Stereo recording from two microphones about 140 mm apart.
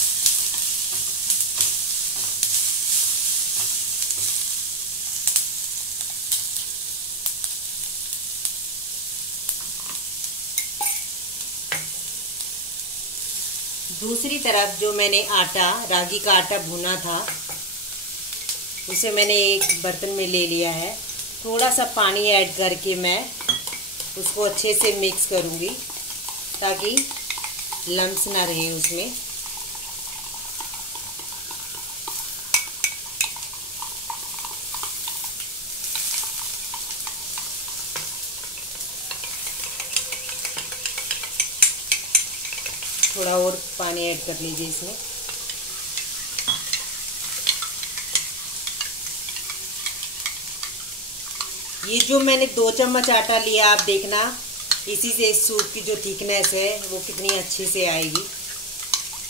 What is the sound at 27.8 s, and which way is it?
Stir, 50° left (ahead or behind).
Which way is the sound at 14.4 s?
60° left (ahead or behind).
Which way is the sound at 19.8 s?
40° left (ahead or behind).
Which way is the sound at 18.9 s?
45° left (ahead or behind).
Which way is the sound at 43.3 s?
45° left (ahead or behind).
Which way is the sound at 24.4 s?
45° left (ahead or behind).